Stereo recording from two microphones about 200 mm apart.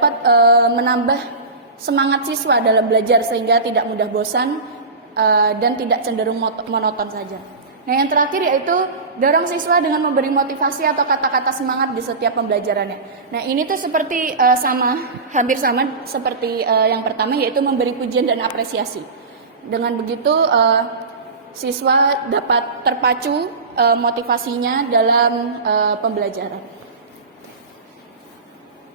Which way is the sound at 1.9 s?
55° right (ahead or behind).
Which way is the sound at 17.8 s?
65° right (ahead or behind).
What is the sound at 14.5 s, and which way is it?
A woman's voice, 45° right (ahead or behind).